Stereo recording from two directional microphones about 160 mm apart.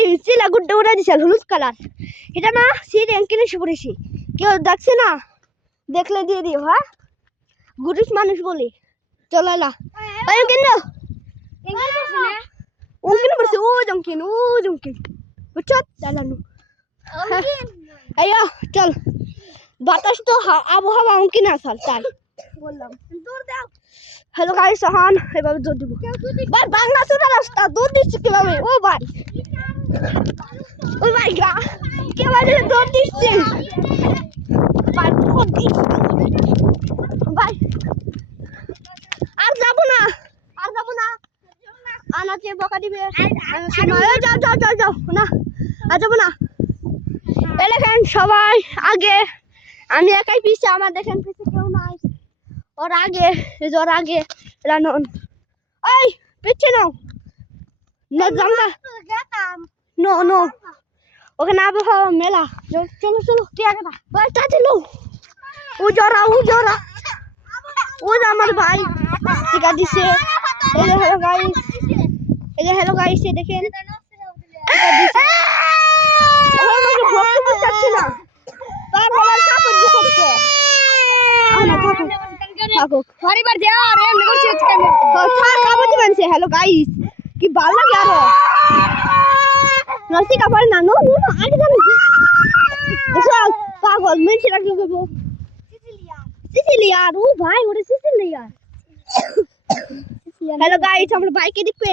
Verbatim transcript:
চিলা গুড্ডে উড়ে দিছে হলুদ কালার, এটা না সি র্যাঙ্কে এসে পড়েছি, কেউ দেখছে না, দেখলে দিয়ে দিও। হ্যাঁ গুরুস মানুষ বলি চলো না কেন উনকিন পড়ছে ও জঙ্কিন ও জঙ্কিন বুঝছো চালানো। আইয়া চল, বাতাস তো আবহাওয়া উনকিন আসাল তাই বললাম দূর দাও। হ্যালো গাইস, এখন এভাবে দৌড় দিব ভাই, বাংলা চূড়া রাস্তা দৌড় দিচ্ছি কিভাবে। ও ভাই ও ভাই গা কিভাবে দৌড় দিচ্ছি ভাই, দৌড় দিচ্ছি ভাই, আর যাবো না আর যাবো না, আনাচে বকা দিবে। যাও যাও যাও যাও না, আর যাবো না। এই দেখেন সবাই আগে, আমি একাই পিছে, আমার দেখেন পিছে কেউ নাই, ওর আগে ওর আগে রানন ওই পিছে নাও না জামলা নো নো ওখানে আবহাওয়া মেলা। চলো চলো ভাই তাতে লো, ও জরা ও জরা ও আমার ভাই টিকা দিছে। এই যে হ্যালো গাইস, এই যে হ্যালো গাইস দেখেন আমাকে বক্তব্য চাচ্ছে না, তার বলার কাপড় দিছে আমরা থাকো থাকো পরিবার যাও রে নেগোশিয়েট কেন তো থাক কাপড় দিবেনছে। হ্যালো গাইস কি ভালো লাগে আরো নসি কাপড় না নো নো আগে জানো দেখো পাগল মেনছে রাখলো গো সিসিলিয়া সিসিলিয়া ও ভাই ওরে সিসিলিয়া। হ্যালো গাইস, আমরা বাইকে দেখবে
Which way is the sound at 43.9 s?
25° right (ahead or behind).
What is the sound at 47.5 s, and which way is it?
Speech, 25° left (ahead or behind).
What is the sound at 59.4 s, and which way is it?
A child's voice, centre (ahead or behind).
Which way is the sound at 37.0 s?
15° right (ahead or behind).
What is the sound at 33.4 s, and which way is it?
Speech, 25° left (ahead or behind).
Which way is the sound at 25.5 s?
25° left (ahead or behind).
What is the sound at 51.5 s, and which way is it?
Child singing, 30° left (ahead or behind).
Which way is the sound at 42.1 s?
5° right (ahead or behind).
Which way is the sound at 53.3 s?
10° left (ahead or behind).